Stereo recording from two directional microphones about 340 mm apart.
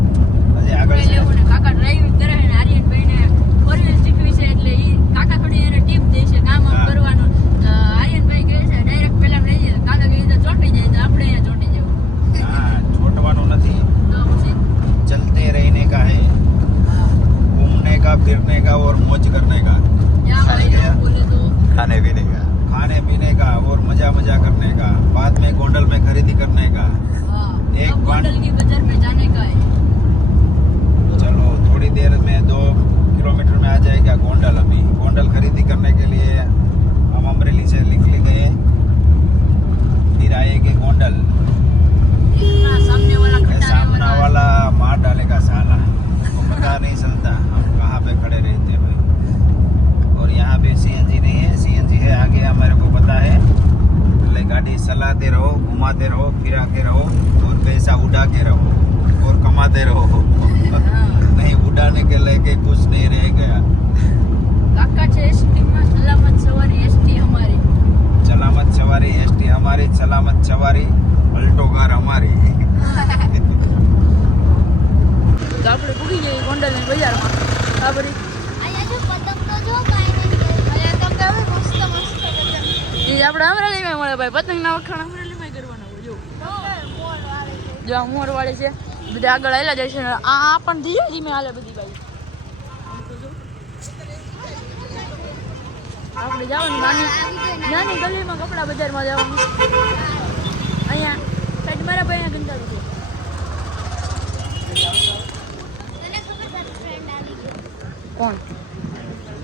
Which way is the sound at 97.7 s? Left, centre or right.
Centre.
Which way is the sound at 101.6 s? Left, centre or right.
Centre.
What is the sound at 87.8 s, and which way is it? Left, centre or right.
A woman's voice, centre.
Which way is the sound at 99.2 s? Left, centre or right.
Centre.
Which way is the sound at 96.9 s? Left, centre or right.
Left.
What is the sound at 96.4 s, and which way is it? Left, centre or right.
A woman's voice, centre.